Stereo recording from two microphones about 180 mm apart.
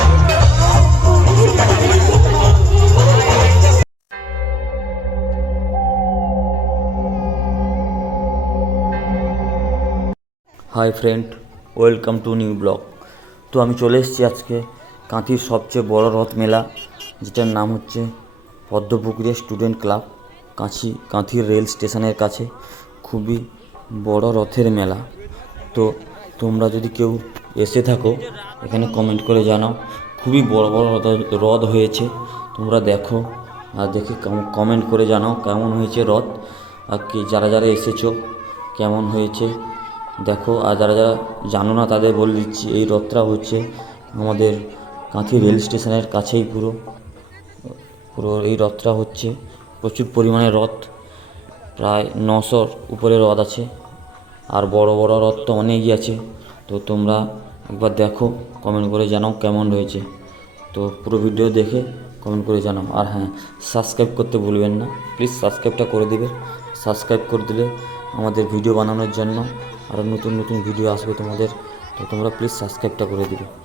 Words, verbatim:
Hi friend, welcome to new blog. তো আমি চলে এসেছি আজকে কাঁথির সবচেয়ে বড় রথ মেলা, যেটার নাম হচ্ছে পদ্মপুকুরিয়া স্টুডেন্ট ক্লাব, কাঁচি কাঁথির রেল স্টেশনের কাছে। খুবই বড় রথের মেলা। তো তোমরা যদি কেউ এসে থাকো এখানে কমেন্ট করে জানাও। খুবই বড় বড় রথ হয়েছে, তোমরা দেখো আর দেখে কমেন্ট করে জানাও কেমন হয়েছে রথ, আর কি যারা যারা এসেছো কেমন হয়েছে দেখো। আর যারা যারা জানো না তাদের বলে দিচ্ছি, এই রথটা হচ্ছে আমাদের কাঁথি রেল স্টেশনের কাছেই পুরো পুরো এই রথটা হচ্ছে প্রচুর পরিমাণে রথ, প্রায় নশোর উপরে রথ আছে, আর বড় বড় রথ তো অনেকই আছে। তো তোমরা একবার দেখো, কমেন্ট করে জানাও কেমন হয়েছে। তো পুরো ভিডিও দেখে কমেন্ট করে জানাও। আর হ্যাঁ, সাবস্ক্রাইব করতে ভুলবেন না, প্লিজ সাবস্ক্রাইবটা করে দিবে। সাবস্ক্রাইব করে দিলে আমাদের ভিডিও বানানোর জন্য আরও নতুন নতুন ভিডিও আসবে তোমাদের, তো তোমরা প্লিজ সাবস্ক্রাইবটা করে দিবে।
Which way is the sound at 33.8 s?
25° right (ahead or behind).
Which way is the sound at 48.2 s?
20° right (ahead or behind).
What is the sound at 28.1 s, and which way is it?
A man's voice, 5° right (ahead or behind).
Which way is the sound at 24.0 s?
20° right (ahead or behind).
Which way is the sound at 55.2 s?
30° right (ahead or behind).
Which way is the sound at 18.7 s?
15° right (ahead or behind).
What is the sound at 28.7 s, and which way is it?
Speech, 40° right (ahead or behind).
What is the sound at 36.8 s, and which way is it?
A man's voice, 30° right (ahead or behind).